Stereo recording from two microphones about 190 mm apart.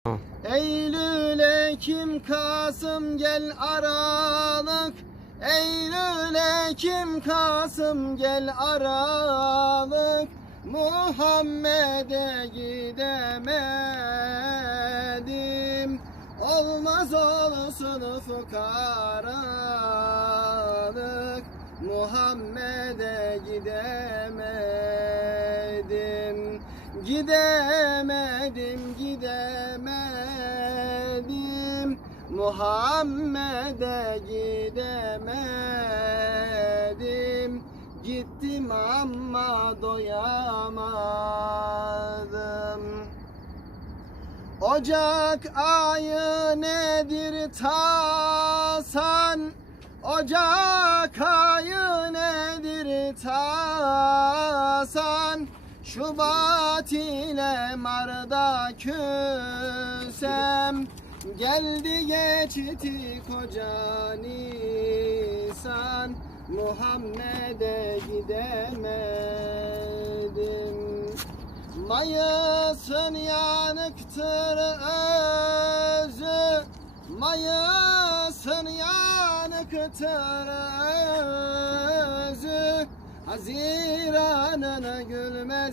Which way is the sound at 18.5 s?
60° left (ahead or behind).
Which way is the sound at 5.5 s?
Centre (ahead or behind).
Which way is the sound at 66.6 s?
60° left (ahead or behind).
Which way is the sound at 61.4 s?
30° left (ahead or behind).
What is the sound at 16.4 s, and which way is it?
Music, 60° left (ahead or behind).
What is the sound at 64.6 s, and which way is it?
Female singing, 60° left (ahead or behind).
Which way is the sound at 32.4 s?
5° left (ahead or behind).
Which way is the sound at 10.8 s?
50° left (ahead or behind).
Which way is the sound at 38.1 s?
50° right (ahead or behind).